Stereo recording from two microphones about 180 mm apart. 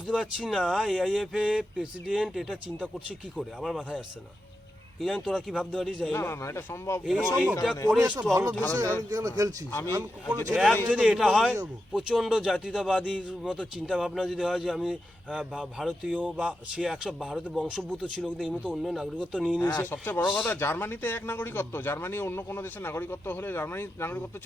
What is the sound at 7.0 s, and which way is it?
Speech, centre (ahead or behind).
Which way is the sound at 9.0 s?
20° right (ahead or behind).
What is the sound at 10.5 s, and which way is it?
Speech, centre (ahead or behind).